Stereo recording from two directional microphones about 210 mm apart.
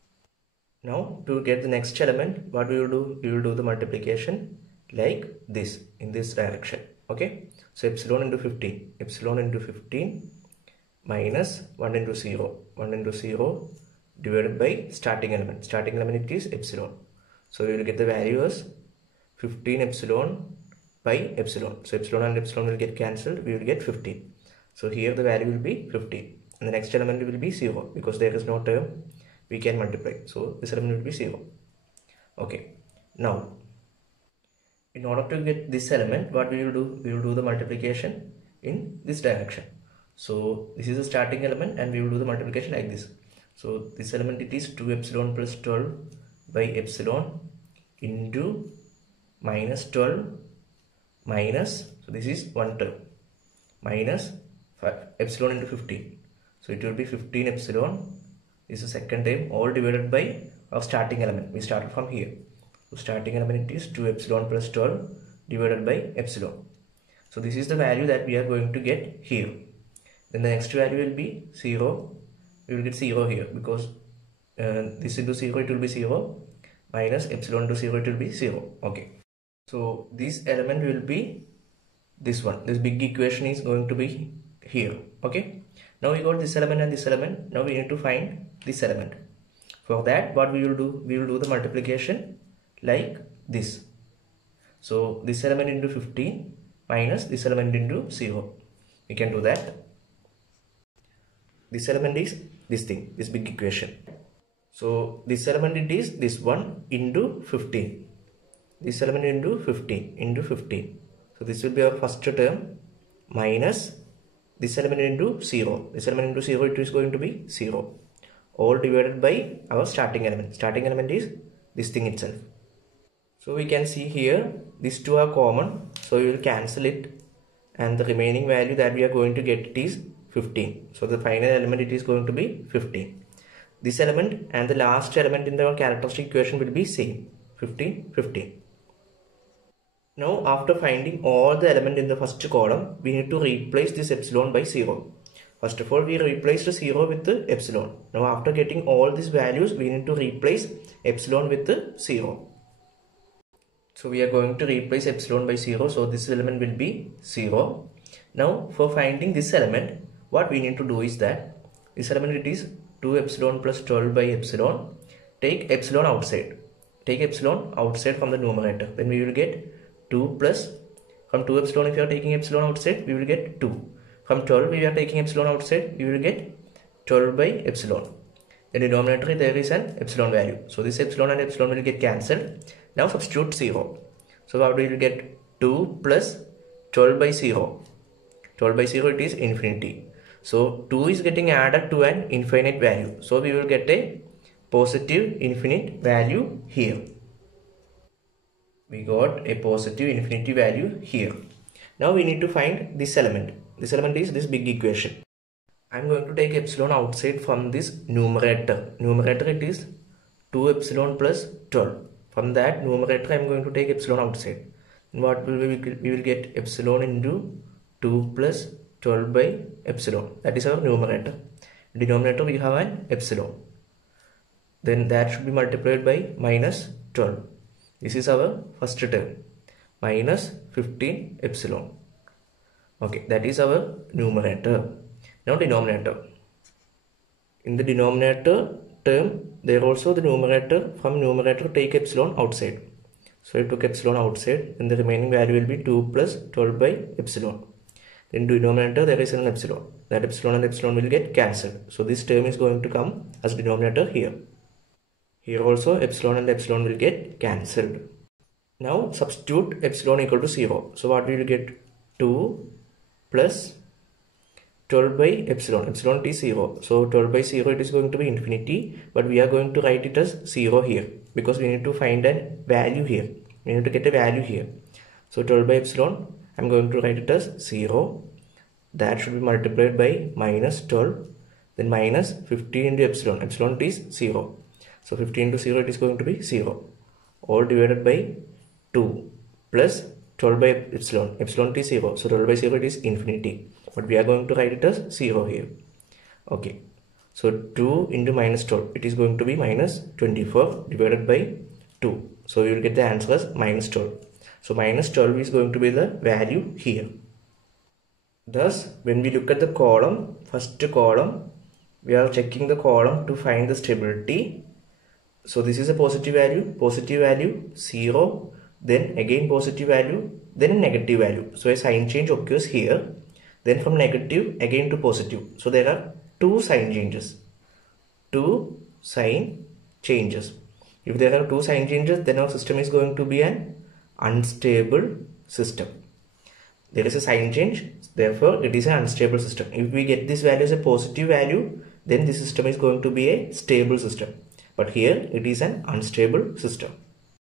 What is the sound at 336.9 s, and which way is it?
Speech, 40° right (ahead or behind).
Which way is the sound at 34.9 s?
50° right (ahead or behind).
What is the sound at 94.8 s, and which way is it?
Speech, 50° right (ahead or behind).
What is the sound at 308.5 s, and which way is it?
Speech, 35° right (ahead or behind).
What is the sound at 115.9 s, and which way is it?
A man's voice, 40° right (ahead or behind).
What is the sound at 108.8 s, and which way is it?
Speech, 40° right (ahead or behind).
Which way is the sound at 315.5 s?
40° right (ahead or behind).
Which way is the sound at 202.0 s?
35° right (ahead or behind).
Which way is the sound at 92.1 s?
50° right (ahead or behind).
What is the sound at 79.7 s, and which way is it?
Speech, 50° right (ahead or behind).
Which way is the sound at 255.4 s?
35° right (ahead or behind).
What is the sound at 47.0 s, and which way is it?
Speech, 50° right (ahead or behind).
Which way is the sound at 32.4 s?
45° right (ahead or behind).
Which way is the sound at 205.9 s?
50° right (ahead or behind).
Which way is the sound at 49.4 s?
50° right (ahead or behind).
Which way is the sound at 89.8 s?
50° right (ahead or behind).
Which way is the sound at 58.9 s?
50° right (ahead or behind).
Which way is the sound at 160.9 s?
50° right (ahead or behind).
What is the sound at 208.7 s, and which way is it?
Speech, 50° right (ahead or behind).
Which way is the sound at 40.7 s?
50° right (ahead or behind).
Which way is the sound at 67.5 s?
50° right (ahead or behind).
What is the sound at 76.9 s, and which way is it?
Speech, 50° right (ahead or behind).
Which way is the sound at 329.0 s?
40° right (ahead or behind).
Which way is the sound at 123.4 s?
35° right (ahead or behind).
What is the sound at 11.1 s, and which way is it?
Speech, 45° right (ahead or behind).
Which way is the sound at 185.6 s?
50° right (ahead or behind).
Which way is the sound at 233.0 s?
50° right (ahead or behind).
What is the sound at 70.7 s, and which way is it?
Speech, 50° right (ahead or behind).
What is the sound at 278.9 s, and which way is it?
Speech, 40° right (ahead or behind).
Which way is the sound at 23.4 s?
45° right (ahead or behind).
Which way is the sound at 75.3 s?
50° right (ahead or behind).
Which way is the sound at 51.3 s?
50° right (ahead or behind).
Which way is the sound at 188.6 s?
50° right (ahead or behind).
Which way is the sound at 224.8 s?
50° right (ahead or behind).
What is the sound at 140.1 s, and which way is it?
A man's voice, 40° right (ahead or behind).